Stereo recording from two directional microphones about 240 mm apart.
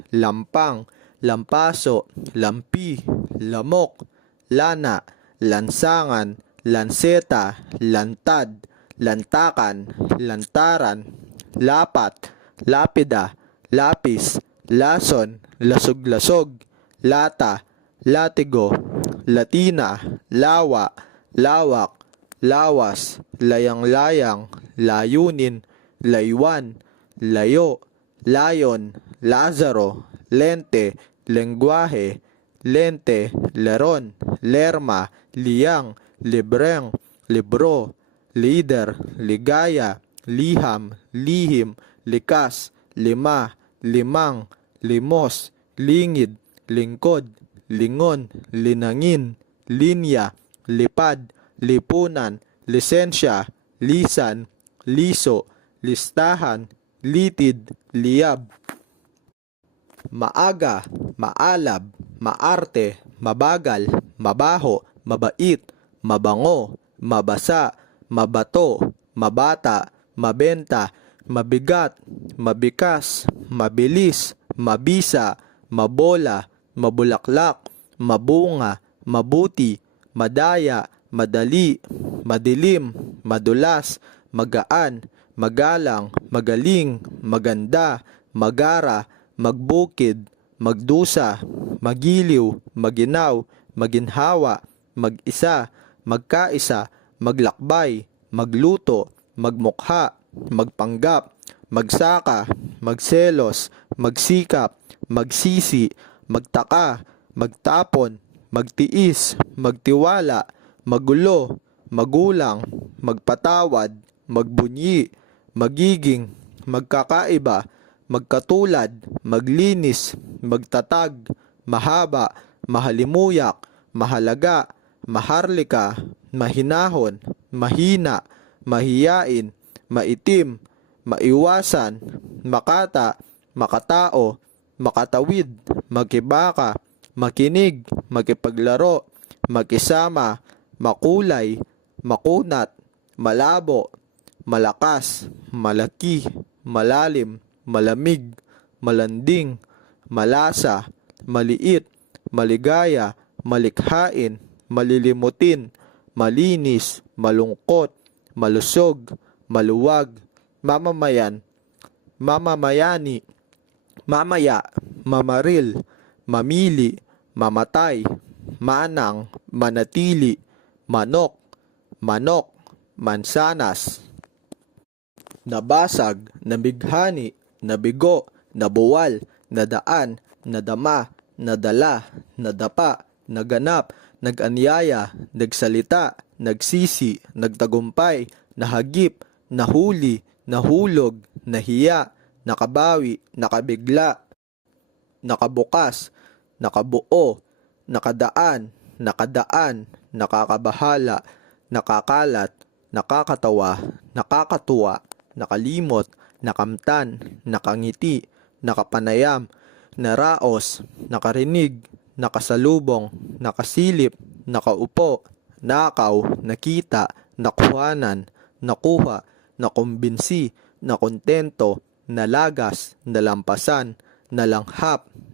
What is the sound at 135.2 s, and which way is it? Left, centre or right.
Speech, right.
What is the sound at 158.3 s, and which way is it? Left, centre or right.
A man's voice, right.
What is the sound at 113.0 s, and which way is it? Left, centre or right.
A man's voice, right.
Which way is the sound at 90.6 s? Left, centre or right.
Right.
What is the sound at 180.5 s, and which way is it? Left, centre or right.
Speech, right.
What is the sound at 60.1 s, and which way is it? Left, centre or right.
Speech, right.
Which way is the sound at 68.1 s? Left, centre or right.
Right.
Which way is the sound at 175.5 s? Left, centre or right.
Right.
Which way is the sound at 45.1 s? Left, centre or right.
Right.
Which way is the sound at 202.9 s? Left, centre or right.
Right.